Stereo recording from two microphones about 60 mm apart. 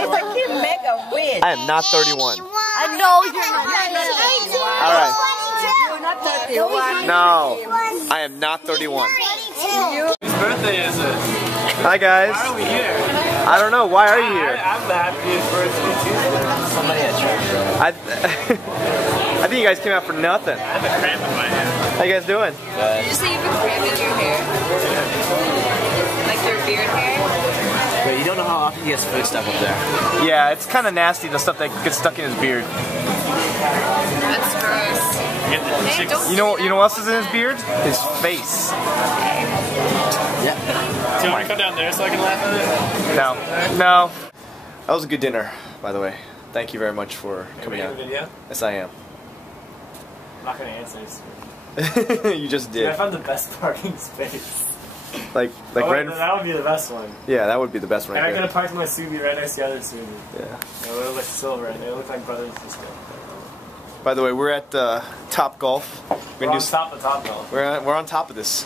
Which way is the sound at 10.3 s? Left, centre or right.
Centre.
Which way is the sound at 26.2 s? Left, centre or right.
Centre.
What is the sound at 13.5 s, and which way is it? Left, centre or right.
Speech, centre.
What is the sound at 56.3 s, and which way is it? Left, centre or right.
A man's voice, right.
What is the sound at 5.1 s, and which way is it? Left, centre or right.
Children playing, right.